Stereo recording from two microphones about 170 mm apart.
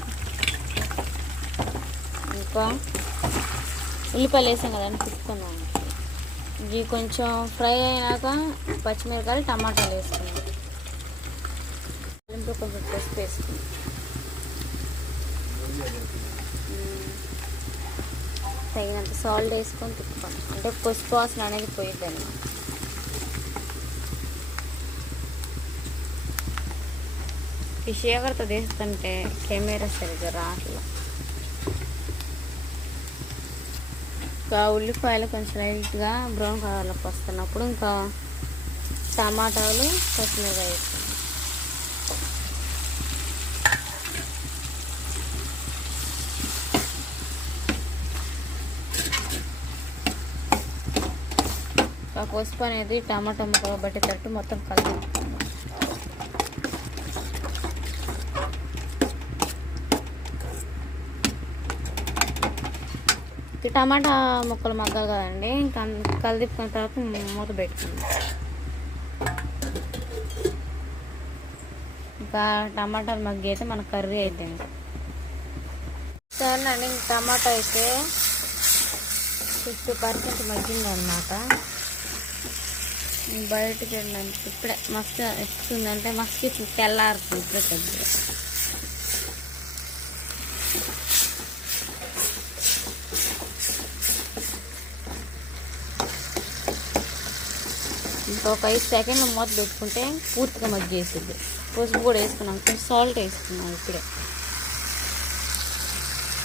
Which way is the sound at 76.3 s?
20° left (ahead or behind).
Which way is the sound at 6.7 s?
25° left (ahead or behind).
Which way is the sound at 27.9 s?
10° left (ahead or behind).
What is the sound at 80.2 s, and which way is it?
Stir, 15° right (ahead or behind).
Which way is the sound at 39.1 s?
15° left (ahead or behind).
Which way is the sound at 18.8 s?
15° left (ahead or behind).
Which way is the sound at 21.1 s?
15° left (ahead or behind).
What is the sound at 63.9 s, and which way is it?
Speech, 20° left (ahead or behind).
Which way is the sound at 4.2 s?
30° left (ahead or behind).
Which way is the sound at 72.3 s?
15° left (ahead or behind).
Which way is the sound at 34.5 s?
15° left (ahead or behind).